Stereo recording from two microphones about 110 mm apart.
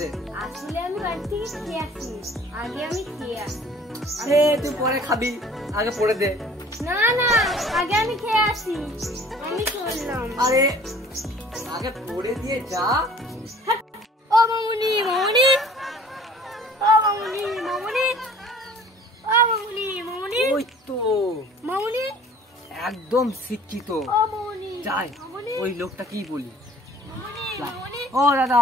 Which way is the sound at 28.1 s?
30° right (ahead or behind).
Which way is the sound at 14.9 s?
Centre (ahead or behind).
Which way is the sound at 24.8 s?
25° right (ahead or behind).